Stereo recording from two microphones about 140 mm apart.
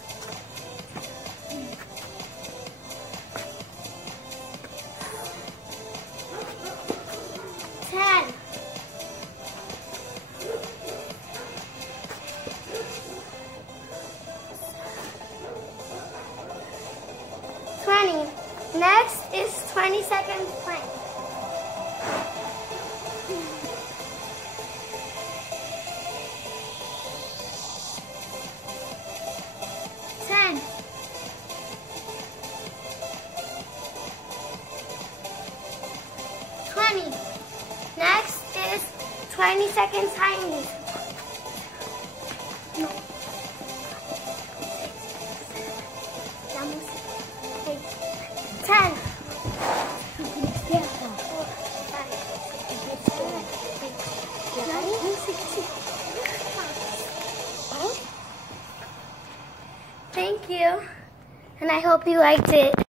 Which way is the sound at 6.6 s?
20° right (ahead or behind).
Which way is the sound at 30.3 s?
15° left (ahead or behind).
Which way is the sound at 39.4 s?
Centre (ahead or behind).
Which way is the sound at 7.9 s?
25° left (ahead or behind).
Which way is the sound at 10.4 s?
25° right (ahead or behind).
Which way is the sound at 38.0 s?
Centre (ahead or behind).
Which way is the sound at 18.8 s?
Centre (ahead or behind).